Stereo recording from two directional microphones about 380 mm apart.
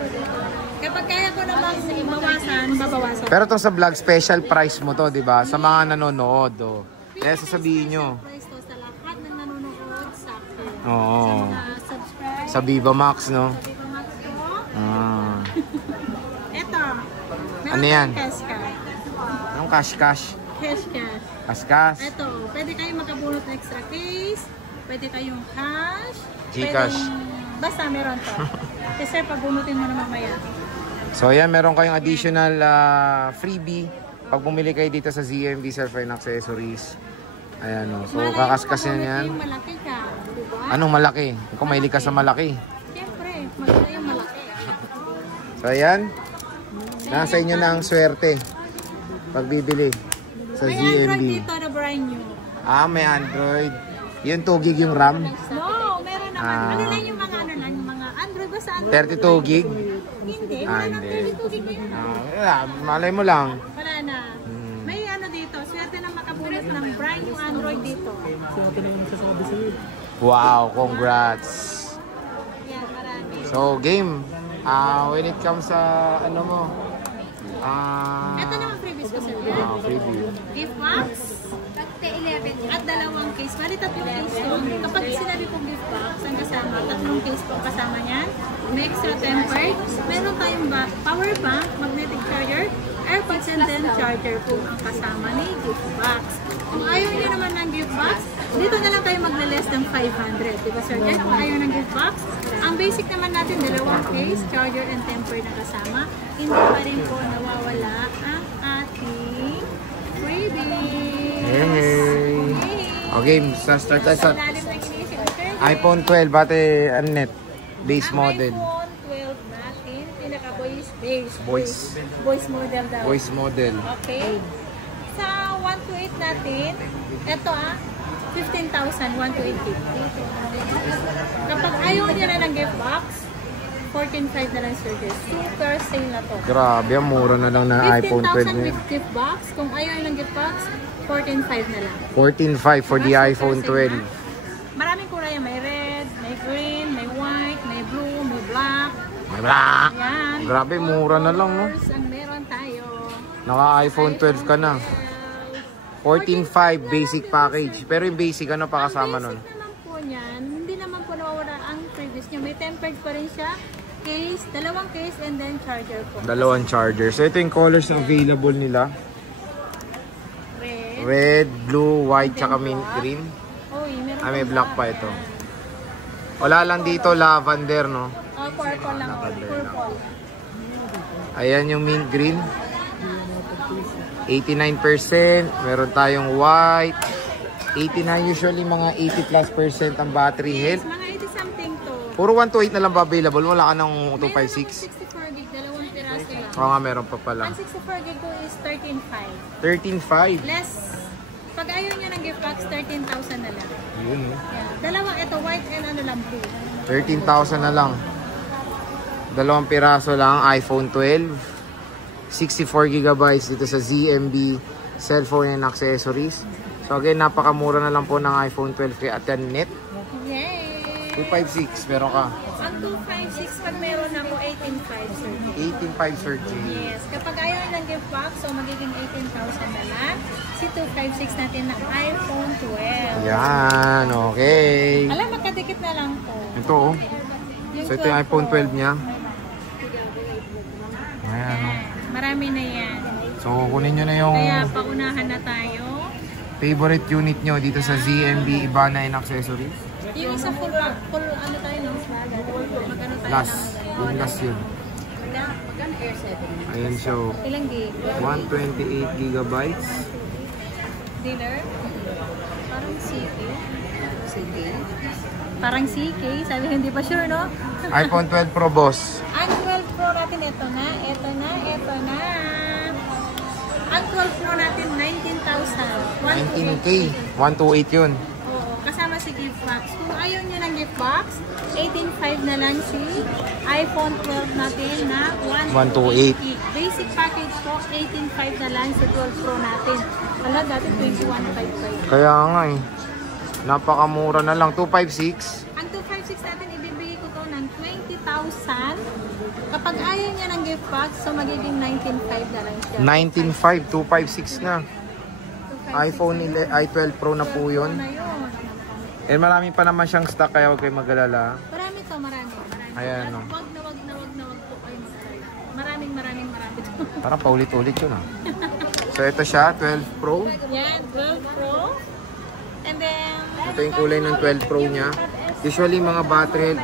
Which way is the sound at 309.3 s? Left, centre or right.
Right.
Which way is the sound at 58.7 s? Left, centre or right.
Centre.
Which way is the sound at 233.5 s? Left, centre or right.
Centre.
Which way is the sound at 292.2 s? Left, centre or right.
Centre.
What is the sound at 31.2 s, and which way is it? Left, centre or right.
Speech, right.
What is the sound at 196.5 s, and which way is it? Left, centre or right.
A man's voice, centre.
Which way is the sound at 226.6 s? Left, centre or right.
Centre.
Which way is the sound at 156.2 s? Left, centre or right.
Centre.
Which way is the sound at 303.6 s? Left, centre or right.
Centre.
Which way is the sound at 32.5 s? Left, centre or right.
Right.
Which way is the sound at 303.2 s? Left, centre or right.
Centre.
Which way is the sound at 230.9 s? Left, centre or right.
Centre.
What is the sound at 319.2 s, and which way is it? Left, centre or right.
Speech, centre.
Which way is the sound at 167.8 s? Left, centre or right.
Centre.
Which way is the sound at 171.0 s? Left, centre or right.
Centre.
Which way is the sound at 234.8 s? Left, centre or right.
Right.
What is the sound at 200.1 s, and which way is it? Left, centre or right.
Speech, centre.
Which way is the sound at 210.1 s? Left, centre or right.
Centre.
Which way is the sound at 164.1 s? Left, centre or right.
Centre.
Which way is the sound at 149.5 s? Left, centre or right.
Centre.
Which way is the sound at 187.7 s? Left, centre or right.
Centre.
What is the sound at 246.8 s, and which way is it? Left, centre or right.
Speech, centre.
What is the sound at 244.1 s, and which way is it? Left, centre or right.
Speech, centre.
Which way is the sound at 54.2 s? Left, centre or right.
Centre.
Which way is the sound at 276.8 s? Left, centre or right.
Centre.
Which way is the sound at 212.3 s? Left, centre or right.
Centre.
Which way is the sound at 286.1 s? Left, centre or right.
Centre.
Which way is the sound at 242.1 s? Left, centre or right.
Centre.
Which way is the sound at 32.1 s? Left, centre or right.
Right.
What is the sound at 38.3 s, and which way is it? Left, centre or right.
Speech, centre.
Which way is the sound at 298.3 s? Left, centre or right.
Centre.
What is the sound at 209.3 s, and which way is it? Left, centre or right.
A man's voice, centre.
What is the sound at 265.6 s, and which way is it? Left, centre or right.
A woman's voice, centre.